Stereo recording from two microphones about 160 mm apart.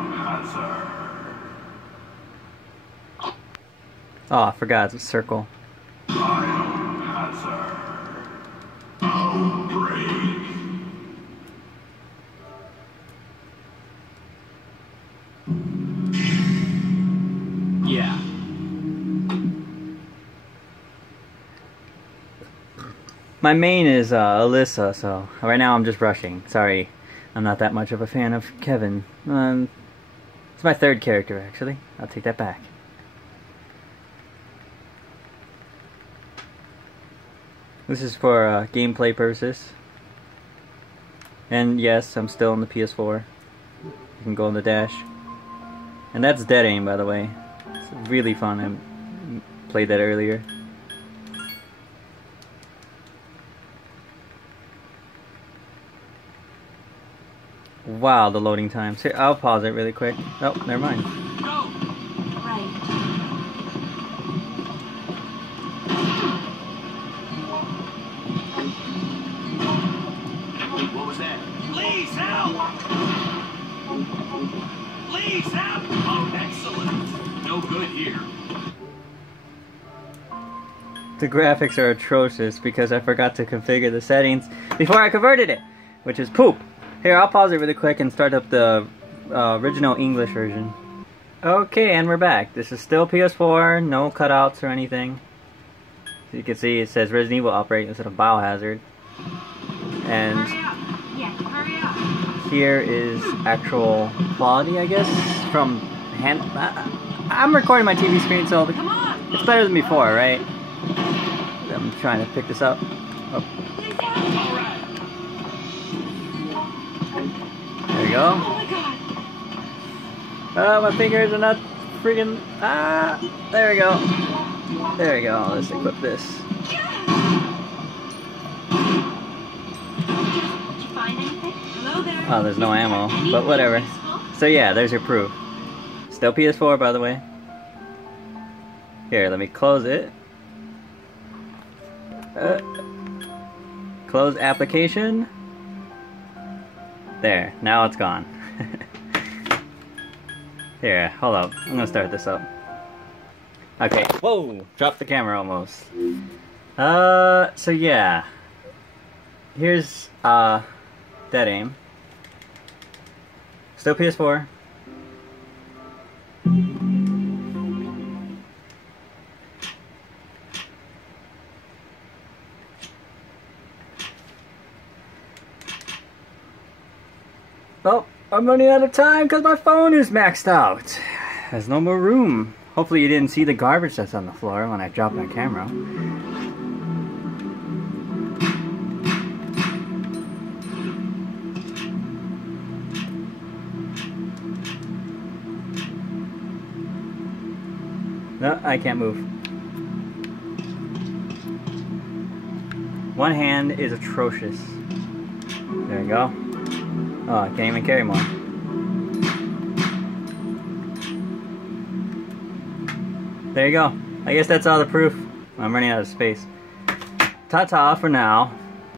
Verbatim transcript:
Oh, I forgot it's a circle. Yeah. My main is uh, Alyssa, so right now I'm just rushing. Sorry, I'm not that much of a fan of Kevin. Um, it's my third character, actually. I'll take that back. This is for uh, gameplay purposes. And yes, I'm still on the P S four. You can go on the dash. And that's dead aim, by the way. It's really fun. I played that earlier. Wow, the loading times. Here, I'll pause it really quick. Oh, never mind. Go. Right. What was that? Please help! Please help! Oh, excellent. No good here. The graphics are atrocious because I forgot to configure the settings before I converted it, which is poop. Here, I'll pause it really quick and start up the uh, original English version. Okay, and we're back. This is still P S four, no cutouts or anything. So you can see it says Resident Evil Outbreak instead of Biohazard. And yeah, hurry up. Here is actual quality, I guess, from hand. I, I'm recording my T V screen, so the, it's better than before, right? I'm trying to pick this up. Oh. There we go. Oh my god. Oh, my fingers are not freaking. Ah, there we go. There we go. Let's equip this. Did you find anything? Hello there. Oh, there's no ammo, but whatever. So yeah, there's your proof. Still P S four, by the way. Here, let me close it. Uh, close application. There, now it's gone. Here, hold up. I'm gonna start this up. Okay, whoa! Dropped the camera almost. Uh, so yeah. Here's, uh, dead aim. Still P S four. Oh, I'm running out of time because my phone is maxed out. There's no more room. Hopefully you didn't see the garbage that's on the floor when I dropped my camera. No, I can't move. One hand is atrocious. There we go. Oh, I can't even carry more. There you go. I guess that's all the proof. I'm running out of space. Ta-ta for now.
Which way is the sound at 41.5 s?
15° right (ahead or behind).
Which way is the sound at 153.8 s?
20° right (ahead or behind).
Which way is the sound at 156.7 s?
25° right (ahead or behind).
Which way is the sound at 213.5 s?
20° right (ahead or behind).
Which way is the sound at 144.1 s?
20° right (ahead or behind).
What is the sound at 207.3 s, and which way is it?
Speech, 15° right (ahead or behind).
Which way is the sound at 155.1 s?
20° right (ahead or behind).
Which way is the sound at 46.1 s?
15° right (ahead or behind).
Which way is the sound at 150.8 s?
20° right (ahead or behind).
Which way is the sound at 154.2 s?
35° right (ahead or behind).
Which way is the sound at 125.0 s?
20° right (ahead or behind).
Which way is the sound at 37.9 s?
10° right (ahead or behind).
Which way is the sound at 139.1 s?
20° right (ahead or behind).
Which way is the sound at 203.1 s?
15° right (ahead or behind).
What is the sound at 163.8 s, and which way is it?
Speech, 25° right (ahead or behind).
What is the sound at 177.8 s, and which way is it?
Speech, 20° right (ahead or behind).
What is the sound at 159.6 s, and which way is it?
Speech, 25° right (ahead or behind).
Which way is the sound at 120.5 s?
20° right (ahead or behind).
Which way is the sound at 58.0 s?
10° right (ahead or behind).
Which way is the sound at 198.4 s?
20° right (ahead or behind).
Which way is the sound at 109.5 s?
15° right (ahead or behind).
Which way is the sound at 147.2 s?
15° right (ahead or behind).